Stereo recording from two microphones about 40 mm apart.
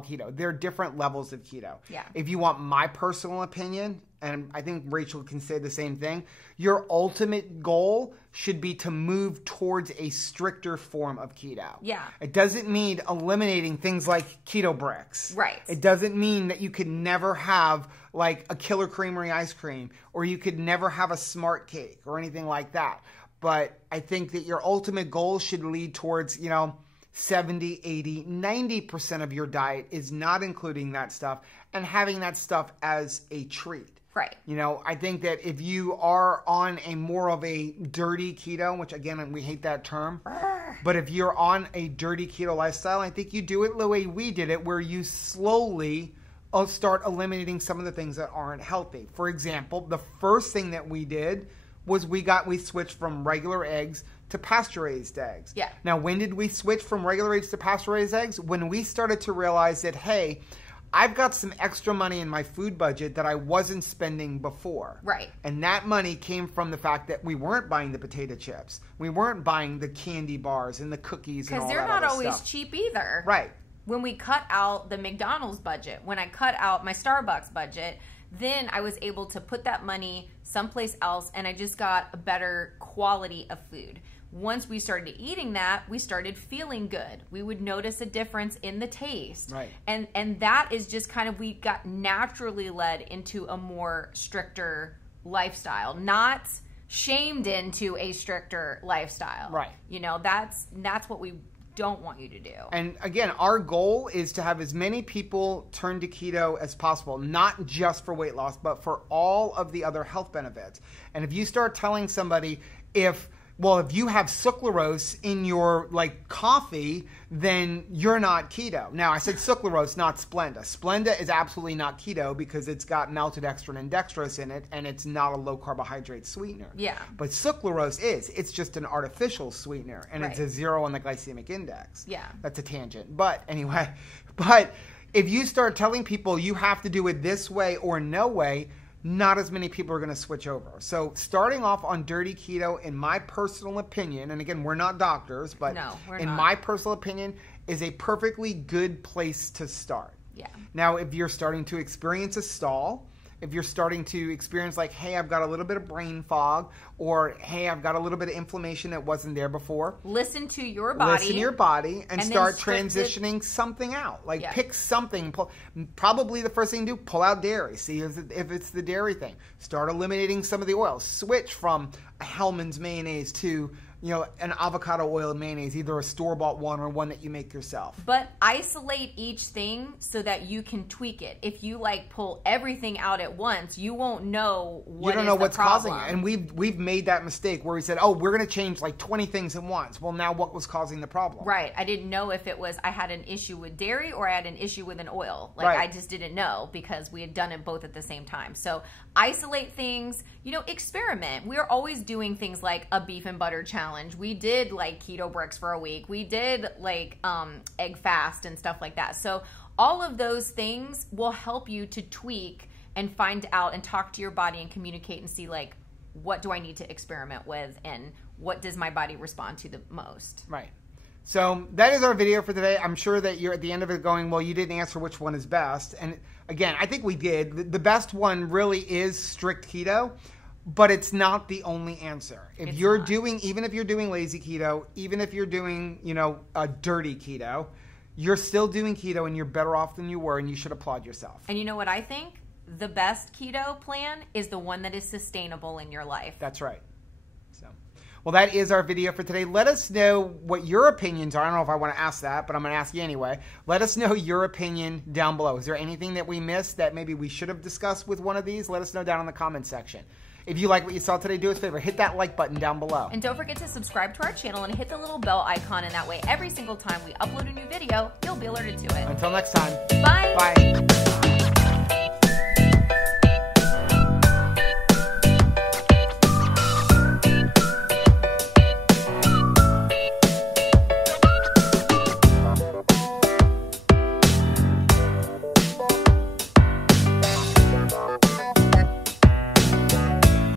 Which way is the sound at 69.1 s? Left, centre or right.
Right.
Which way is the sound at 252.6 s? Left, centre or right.
Right.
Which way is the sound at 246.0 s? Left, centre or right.
Left.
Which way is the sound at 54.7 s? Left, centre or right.
Centre.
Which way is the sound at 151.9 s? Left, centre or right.
Centre.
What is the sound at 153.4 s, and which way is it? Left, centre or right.
Speech, right.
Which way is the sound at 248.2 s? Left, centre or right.
Right.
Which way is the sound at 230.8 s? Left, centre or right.
Right.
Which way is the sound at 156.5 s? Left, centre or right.
Right.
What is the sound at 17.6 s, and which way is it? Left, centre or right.
Speech, right.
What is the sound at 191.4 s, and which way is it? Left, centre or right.
A woman's voice, left.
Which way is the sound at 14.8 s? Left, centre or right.
Centre.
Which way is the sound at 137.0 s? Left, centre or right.
Centre.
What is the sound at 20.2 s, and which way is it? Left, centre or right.
Speech, right.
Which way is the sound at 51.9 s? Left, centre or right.
Right.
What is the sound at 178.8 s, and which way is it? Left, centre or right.
A woman's voice, left.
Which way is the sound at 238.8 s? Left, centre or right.
Centre.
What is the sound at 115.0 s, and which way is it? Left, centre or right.
Speech, centre.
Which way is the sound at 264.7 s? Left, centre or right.
Left.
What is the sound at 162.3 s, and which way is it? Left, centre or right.
Speech, right.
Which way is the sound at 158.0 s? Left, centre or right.
Centre.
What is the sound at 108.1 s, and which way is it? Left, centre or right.
A man's voice, centre.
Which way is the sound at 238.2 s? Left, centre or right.
Right.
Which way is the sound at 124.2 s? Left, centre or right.
Centre.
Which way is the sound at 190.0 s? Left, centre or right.
Right.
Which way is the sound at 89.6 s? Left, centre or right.
Left.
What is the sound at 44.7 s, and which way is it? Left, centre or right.
Speech, right.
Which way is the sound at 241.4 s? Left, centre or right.
Left.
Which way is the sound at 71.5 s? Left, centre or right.
Left.